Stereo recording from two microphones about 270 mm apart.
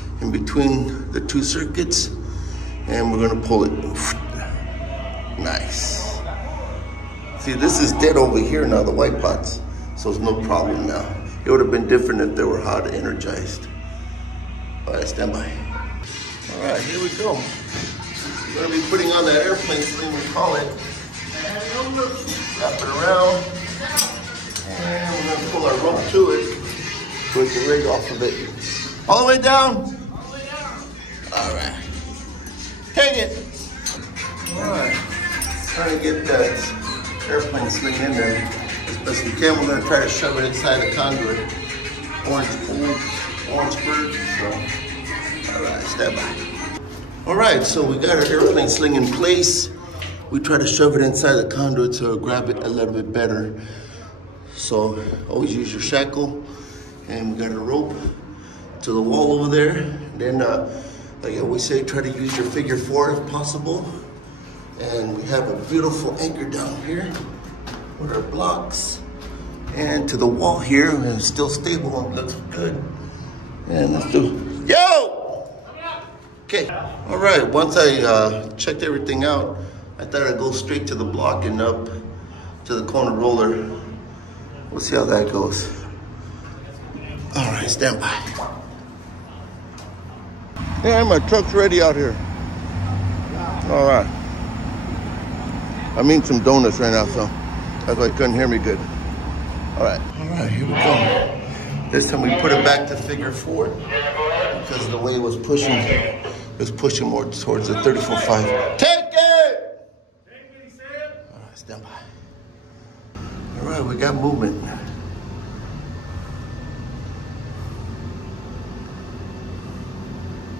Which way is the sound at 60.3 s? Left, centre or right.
Centre.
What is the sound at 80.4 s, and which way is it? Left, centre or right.
A man's voice, centre.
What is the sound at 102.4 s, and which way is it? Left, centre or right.
A man's voice, centre.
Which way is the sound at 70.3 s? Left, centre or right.
Centre.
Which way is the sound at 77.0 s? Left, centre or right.
Centre.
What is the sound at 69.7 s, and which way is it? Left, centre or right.
A man's voice, centre.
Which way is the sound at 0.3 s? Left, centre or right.
Centre.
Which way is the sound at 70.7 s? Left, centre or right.
Centre.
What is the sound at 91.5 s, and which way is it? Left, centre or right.
Speech, centre.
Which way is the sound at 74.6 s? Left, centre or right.
Centre.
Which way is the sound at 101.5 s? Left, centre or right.
Centre.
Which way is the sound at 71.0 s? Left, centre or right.
Centre.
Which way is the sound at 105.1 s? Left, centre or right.
Left.